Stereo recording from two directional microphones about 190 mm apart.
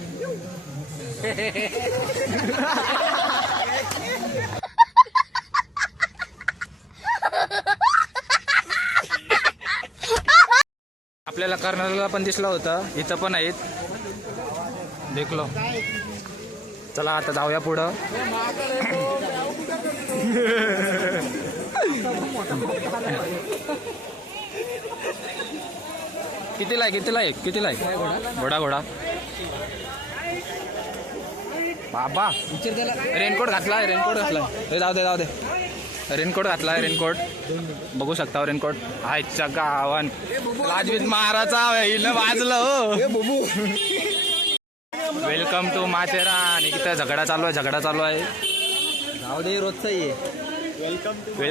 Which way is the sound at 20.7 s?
15° left (ahead or behind).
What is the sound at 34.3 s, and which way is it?
Speech, 30° left (ahead or behind).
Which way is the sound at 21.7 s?
25° left (ahead or behind).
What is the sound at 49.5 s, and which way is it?
Speech, 30° left (ahead or behind).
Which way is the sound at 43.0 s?
60° left (ahead or behind).